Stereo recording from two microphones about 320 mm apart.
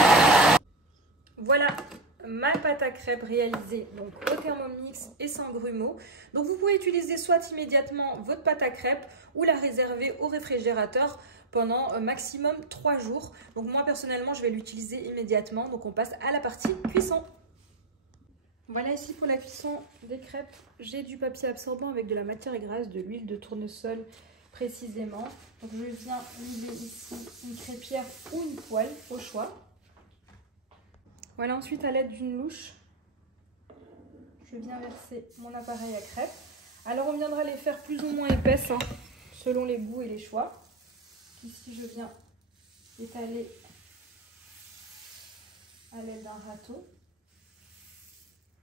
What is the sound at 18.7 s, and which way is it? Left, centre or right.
A woman's voice, right.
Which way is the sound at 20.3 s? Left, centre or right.
Right.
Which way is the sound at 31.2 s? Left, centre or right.
Right.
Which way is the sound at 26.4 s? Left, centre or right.
Centre.